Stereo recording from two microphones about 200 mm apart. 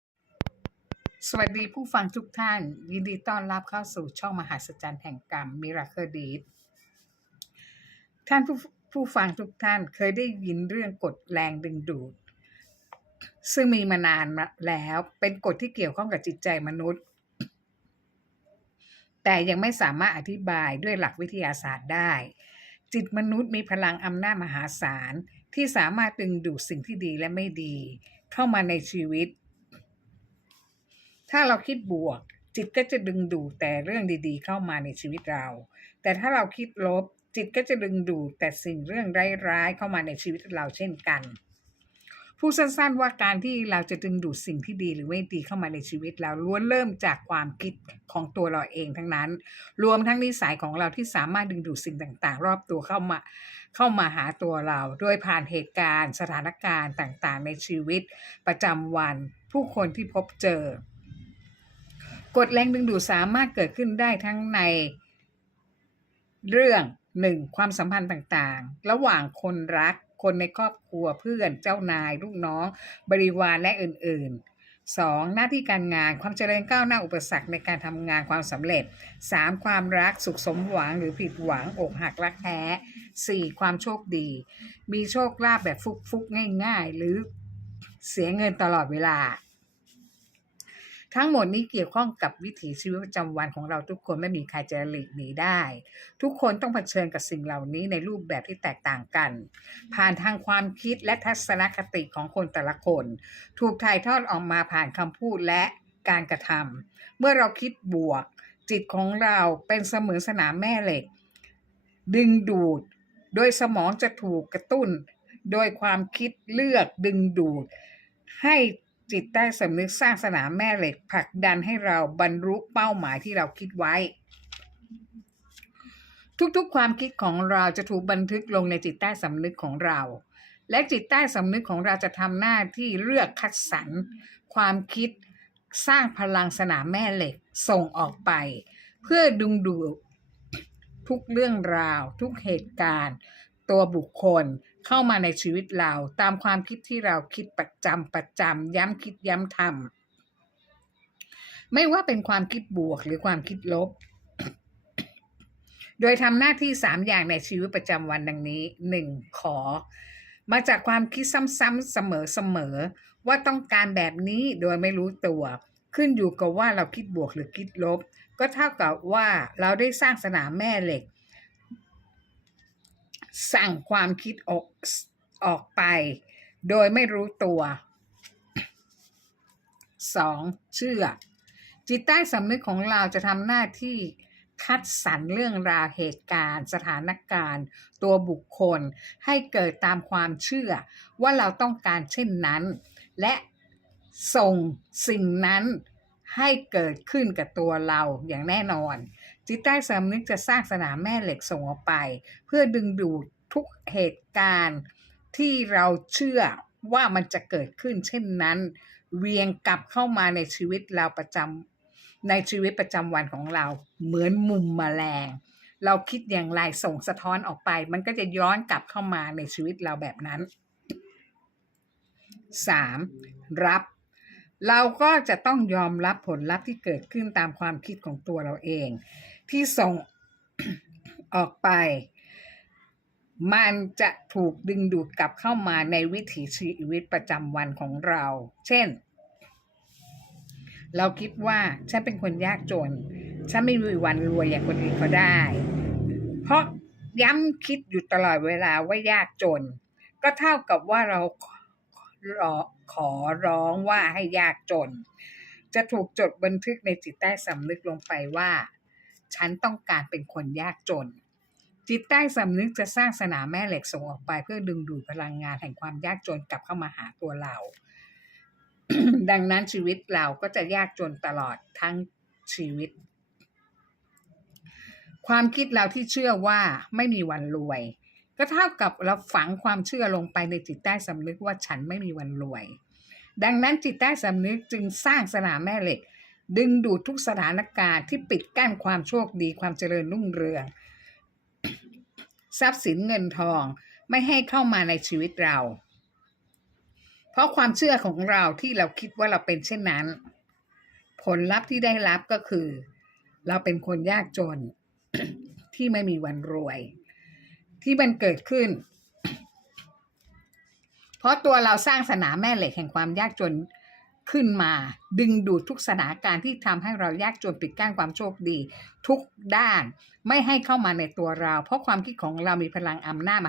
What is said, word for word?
สวัสดีผู้ฟังทุกท่านยินดีต้อนรับเข้าสู่ช่องมหัศจรรย์แห่งกรรม Miracle Deed ท่านผู้ผู้ฟังทุกท่านเคยได้ยินเรื่องกฎแรงดึงดูดซึ่งมีมานานแล้วเป็นกฎที่เกี่ยวข้องกับจิตใจมนุษย์แต่ยังไม่สามารถอธิบายด้วยหลักวิทยาศาสตร์ได้จิตมนุษย์มีพลังอำนาจมหาศาลที่สามารถดึงดูดสิ่งที่ดีและไม่ดีเข้ามาในชีวิตถ้าเราคิดบวกจิตก็จะดึงดูดแต่เรื่องดีๆเข้ามาในชีวิตเราแต่ถ้าเราคิดลบจิตก็จะดึงดูดแต่สิ่งเรื่องร้ายๆเข้ามาในชีวิตเราเช่นกันพูดสั้นๆว่าการที่เราจะดึงดูดสิ่งที่ดีหรือไม่ดีเข้ามาในชีวิตเราล้วนเริ่มจากความคิดของตัวเราเองทั้งนั้นรวมทั้งนิสัยของเราที่สามารถดึงดูดสิ่งต่างๆรอบตัวเข้ามาเข้ามาหาตัวเราโดยผ่านเหตุการณ์สถานการณ์ต่างๆในชีวิตประจำวันผู้คนที่พบเจอกฎแรงดึงดูดสามารถเกิดขึ้นได้ทั้งในเรื่องหนึ่งความสัมพันธ์ต่างๆระหว่างคนรักคนในครอบครัวเพื่อนเจ้านายลูกน้องบริวารและอื่นๆสองหน้าที่การงานความเจริญก้าวหน้าอุปสรรคในการทำงานความสำเร็จสามความรักสุขสมหวังหรือผิดหวังอกหักรักแท้สี่ความโชคดีมีโชคลาภแบบฟุกๆง่ายๆหรือเสียเงินตลอดเวลาทั้งหมดนี้เกี่ยวข้องกับวิถีชีวิตประจำวันของเราทุกคนไม่มีใครจะหลีกหนีได้ทุกคนต้องเผชิญกับสิ่งเหล่านี้ในรูปแบบที่แตกต่างกันผ่านทางความคิดและทัศนคติของคนแต่ละคนถูกถ่ายทอดออกมาผ่านคำพูดและการกระทำเมื่อเราคิดบวกจิตของเราเป็นเสมือนสนามแม่เหล็กดึงดูดโดยสมองจะถูกกระตุ้นโดยความคิดเลือกดึงดูดให้จิตใต้สำนึกสร้างสนามแม่เหล็กผลักดันให้เราบรรลุเป้าหมายที่เราคิดไว้ทุกๆความคิดของเราจะถูกบันทึกลงในจิตใต้สำนึกของเราและจิตใต้สำนึกของเราจะทำหน้าที่เลือกคัดสรรความคิดสร้างพลังสนามแม่เหล็กส่งออกไปเพื่อดึงดูดทุกเรื่องราวทุกเหตุการณ์ตัวบุคคลเข้ามาในชีวิตเราตามความคิดที่เราคิดประจำประจำย้ำคิดย้ำทำไม่ว่าเป็นความคิดบวกหรือความคิดลบ โดยทำหน้าที่สามอย่างในชีวิตประจำวันดังนี้หนึ่งขอมาจากความคิดซ้ำๆเสมอๆว่าต้องการแบบนี้โดยไม่รู้ตัวขึ้นอยู่กับว่าเราคิดบวกหรือคิดลบก็เท่ากับว่าเราได้สร้างสนามแม่เหล็กสั่งความคิดออกออกไปโดยไม่รู้ตัว สองเชื่อจิตใต้สำนึกของเราจะทำหน้าที่คัดสรรเรื่องราวเหตุการณ์สถานการณ์ตัวบุคคลให้เกิดตามความเชื่อว่าเราต้องการเช่นนั้นและส่งสิ่งนั้นให้เกิดขึ้นกับตัวเราอย่างแน่นอนจิตใต้สำนึกจะสร้างสนามแม่เหล็กส่งออกไปเพื่อดึงดูดทุกเหตุการณ์ที่เราเชื่อว่ามันจะเกิดขึ้นเช่นนั้นเวียงกลับเข้ามาในชีวิตเราประจำในชีวิตประจำวันของเราเหมือนมุมแมลงเราคิดอย่างไรส่งสะท้อนออกไปมันก็จะย้อนกลับเข้ามาในชีวิตเราแบบนั้นสามรับเราก็จะต้องยอมรับผลลัพธ์ที่เกิดขึ้นตามความคิดของตัวเราเองที่ส่ง ออกไปมันจะถูกดึงดูดกลับเข้ามาในวิถีชีวิตประจำวันของเราเช่นเราคิดว่าฉันเป็นคนยากจนฉันไม่มีวันรวยอย่างคนอื่นเขาได้เพราะย้ำคิดอยู่ตลอดเวลาว่ายากจนก็เท่ากับว่าเราขอร้องว่าให้ยากจนจะถูกจดบันทึกในจิตใต้สำนึกลงไปว่าฉันต้องการเป็นคนยากจนจิตใต้สำนึกจะสร้างสนามแม่เหล็กส่งออกไปเพื่อดึงดูดพลังงานแห่งความยากจนกลับเข้ามาหาตัวเรา ดังนั้นชีวิตเราก็จะยากจนตลอดทั้งชีวิตความคิดเราที่เชื่อว่าไม่มีวันรวยก็เท่ากับเราฝังความเชื่อลงไปในจิตใต้สำนึกว่าฉันไม่มีวันรวยดังนั้นจิตใต้สำนึกจึงสร้างสนามแม่เหล็กดึงดูดทุกสถานการณ์ที่ปิดกั้นความโชคดีความเจริญรุ่งเรืองทรัพย์สินเงินทองไม่ให้เข้ามาในชีวิตเราเพราะความเชื่อของเราที่เราคิดว่าเราเป็นเช่นนั้นผลลัพธ์ที่ได้รับก็คือเราเป็นคนยากจน ที่ไม่มีวันรวยที่มันเกิดขึ้น เพราะตัวเราสร้างสนามแม่เหล็กแห่งความยากจนขึ้นมาดึงดูดทุกสถานการณ์ที่ทำให้เรายากจนปิดกั้นความโชคดีทุกด้านไม่ให้เข้ามาในตัวเราเพราะความคิดของเรามีพลังอำนาจม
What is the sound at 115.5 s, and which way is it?
A woman's voice, 15° right (ahead or behind).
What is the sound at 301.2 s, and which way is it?
Speech, 20° right (ahead or behind).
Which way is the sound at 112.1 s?
15° right (ahead or behind).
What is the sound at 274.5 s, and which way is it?
Speech, 20° right (ahead or behind).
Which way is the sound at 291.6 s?
20° right (ahead or behind).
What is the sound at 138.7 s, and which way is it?
Speech, 20° right (ahead or behind).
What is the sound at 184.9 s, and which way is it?
A woman's voice, 20° right (ahead or behind).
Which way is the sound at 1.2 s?
15° right (ahead or behind).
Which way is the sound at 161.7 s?
15° right (ahead or behind).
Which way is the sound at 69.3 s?
15° right (ahead or behind).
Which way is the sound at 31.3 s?
15° right (ahead or behind).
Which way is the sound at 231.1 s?
15° right (ahead or behind).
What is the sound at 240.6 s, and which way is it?
A woman's voice, 10° right (ahead or behind).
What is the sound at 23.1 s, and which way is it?
Speech, 15° right (ahead or behind).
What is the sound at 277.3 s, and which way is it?
Speech, 15° right (ahead or behind).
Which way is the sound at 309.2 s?
20° right (ahead or behind).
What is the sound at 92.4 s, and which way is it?
Speech, 15° right (ahead or behind).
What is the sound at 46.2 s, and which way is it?
Speech, 10° right (ahead or behind).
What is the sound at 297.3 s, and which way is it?
Speech, 20° right (ahead or behind).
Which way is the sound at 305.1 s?
20° right (ahead or behind).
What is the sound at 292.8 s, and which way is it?
A woman's voice, 20° right (ahead or behind).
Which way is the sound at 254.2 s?
10° right (ahead or behind).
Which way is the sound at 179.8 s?
15° right (ahead or behind).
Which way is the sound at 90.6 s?
15° right (ahead or behind).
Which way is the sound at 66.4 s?
15° right (ahead or behind).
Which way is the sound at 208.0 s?
20° right (ahead or behind).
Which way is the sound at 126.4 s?
15° right (ahead or behind).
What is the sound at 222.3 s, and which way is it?
Speech, 15° right (ahead or behind).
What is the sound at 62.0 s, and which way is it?
Speech, 15° right (ahead or behind).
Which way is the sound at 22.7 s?
15° right (ahead or behind).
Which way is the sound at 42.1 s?
15° right (ahead or behind).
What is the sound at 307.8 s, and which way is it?
Speech, 20° right (ahead or behind).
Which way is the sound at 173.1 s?
15° right (ahead or behind).